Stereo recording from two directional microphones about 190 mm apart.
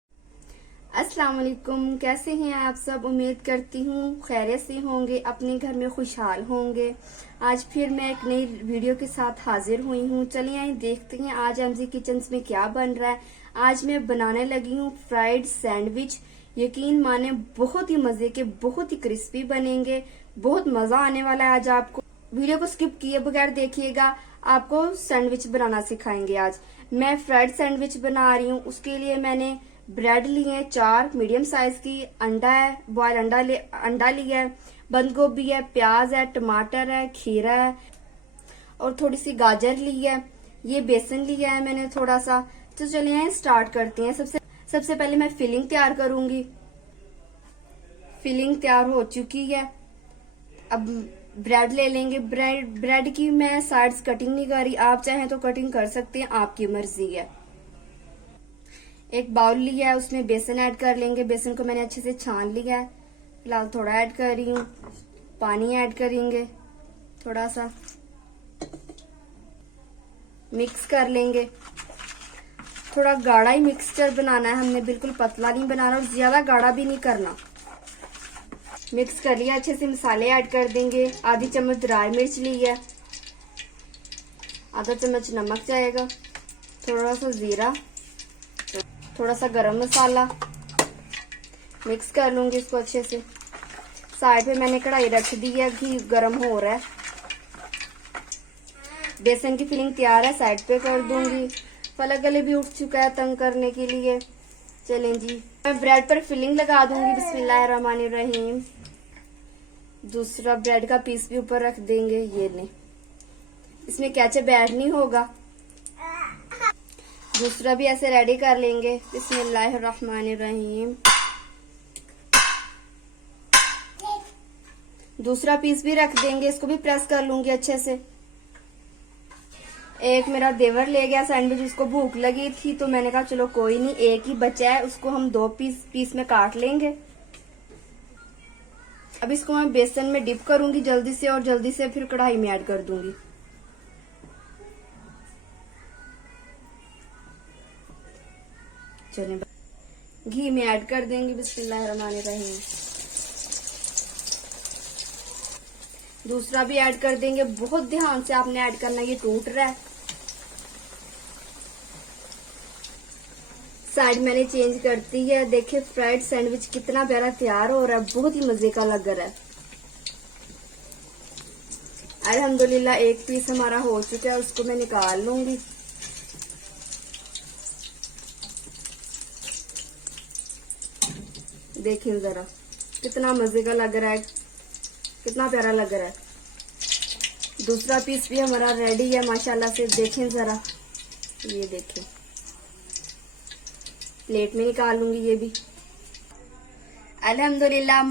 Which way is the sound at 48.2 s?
50° right (ahead or behind).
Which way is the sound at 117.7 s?
50° right (ahead or behind).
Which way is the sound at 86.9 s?
30° right (ahead or behind).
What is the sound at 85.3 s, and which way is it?
Speech, 40° right (ahead or behind).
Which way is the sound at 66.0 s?
55° right (ahead or behind).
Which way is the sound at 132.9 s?
35° right (ahead or behind).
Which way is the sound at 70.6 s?
50° right (ahead or behind).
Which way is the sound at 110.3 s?
45° right (ahead or behind).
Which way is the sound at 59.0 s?
55° right (ahead or behind).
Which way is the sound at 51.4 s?
50° right (ahead or behind).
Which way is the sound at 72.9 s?
50° right (ahead or behind).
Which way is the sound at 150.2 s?
50° right (ahead or behind).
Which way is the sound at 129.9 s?
45° right (ahead or behind).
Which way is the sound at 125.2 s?
50° right (ahead or behind).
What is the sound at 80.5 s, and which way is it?
Speech, 40° right (ahead or behind).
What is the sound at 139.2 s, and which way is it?
A woman's voice, 35° right (ahead or behind).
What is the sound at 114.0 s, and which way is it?
Speech, 45° right (ahead or behind).